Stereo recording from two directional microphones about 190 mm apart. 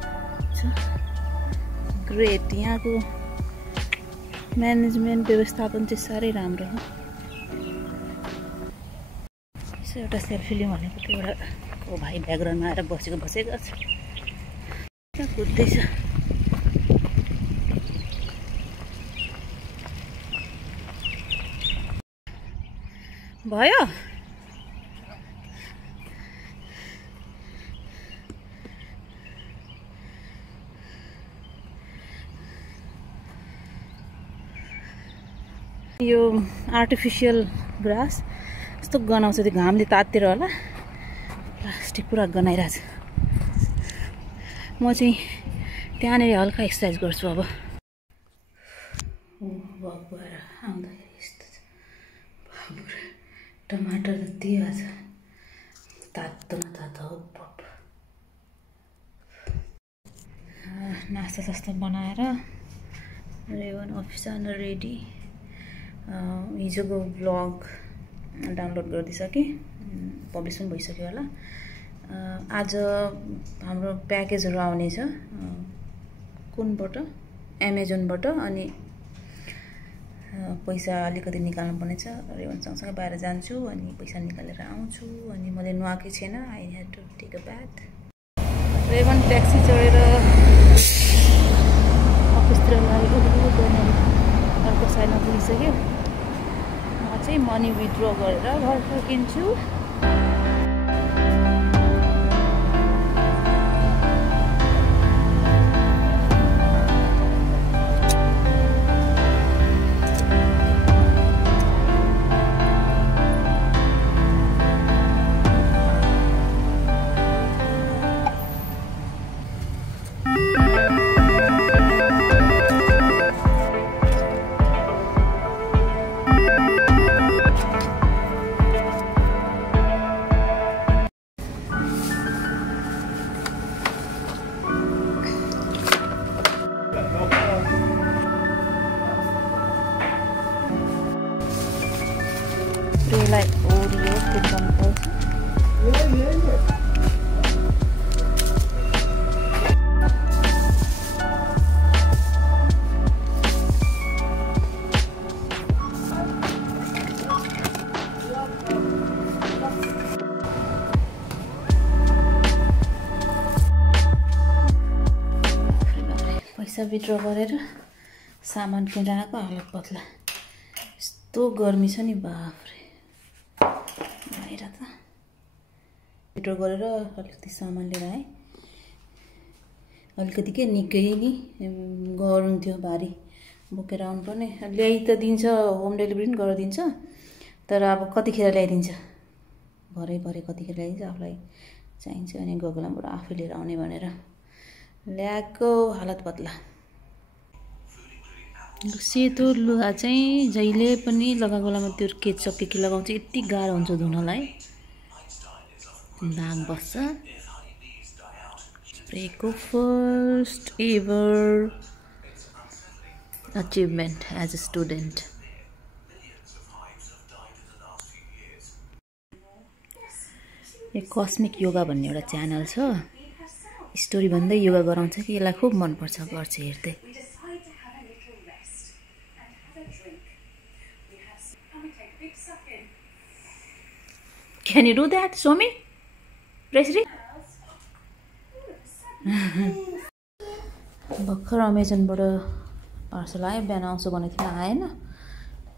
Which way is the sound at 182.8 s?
10° left (ahead or behind).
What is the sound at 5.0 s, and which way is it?
A woman's voice, centre (ahead or behind).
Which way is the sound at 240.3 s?
Centre (ahead or behind).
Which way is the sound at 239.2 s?
Centre (ahead or behind).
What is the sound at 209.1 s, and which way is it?
Speech, centre (ahead or behind).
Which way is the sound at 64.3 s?
5° left (ahead or behind).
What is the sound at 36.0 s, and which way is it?
A woman's voice, 15° right (ahead or behind).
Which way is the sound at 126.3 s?
Centre (ahead or behind).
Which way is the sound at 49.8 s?
10° left (ahead or behind).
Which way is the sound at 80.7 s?
10° left (ahead or behind).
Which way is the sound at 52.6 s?
15° left (ahead or behind).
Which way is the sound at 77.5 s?
15° left (ahead or behind).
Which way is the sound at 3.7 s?
Centre (ahead or behind).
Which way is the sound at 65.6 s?
15° left (ahead or behind).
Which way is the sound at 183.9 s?
Centre (ahead or behind).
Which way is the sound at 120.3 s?
5° left (ahead or behind).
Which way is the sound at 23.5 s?
5° right (ahead or behind).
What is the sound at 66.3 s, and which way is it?
A woman's voice, 15° left (ahead or behind).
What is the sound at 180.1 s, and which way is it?
A woman's voice, 50° left (ahead or behind).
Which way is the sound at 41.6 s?
10° right (ahead or behind).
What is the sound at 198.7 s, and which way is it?
A woman's voice, 5° left (ahead or behind).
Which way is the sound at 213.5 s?
5° left (ahead or behind).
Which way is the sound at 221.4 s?
15° right (ahead or behind).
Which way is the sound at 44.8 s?
5° right (ahead or behind).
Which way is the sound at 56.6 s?
5° left (ahead or behind).